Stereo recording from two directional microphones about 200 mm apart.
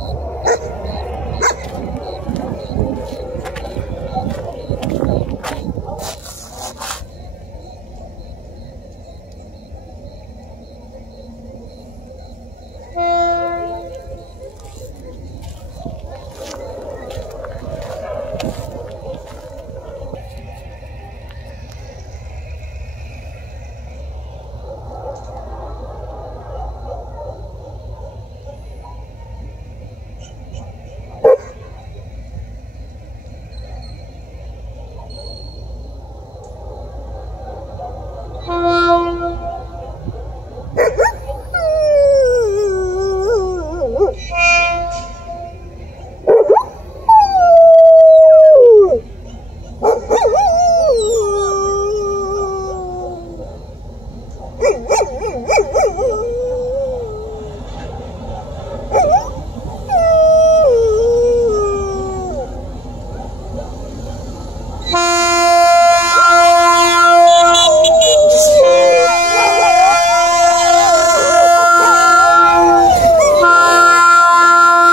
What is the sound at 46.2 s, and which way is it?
Dog, 5° left (ahead or behind).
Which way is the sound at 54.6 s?
40° left (ahead or behind).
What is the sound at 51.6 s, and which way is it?
Howl, 40° left (ahead or behind).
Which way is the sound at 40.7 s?
45° left (ahead or behind).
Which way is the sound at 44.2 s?
40° right (ahead or behind).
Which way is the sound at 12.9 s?
50° right (ahead or behind).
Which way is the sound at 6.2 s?
15° left (ahead or behind).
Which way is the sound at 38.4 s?
10° right (ahead or behind).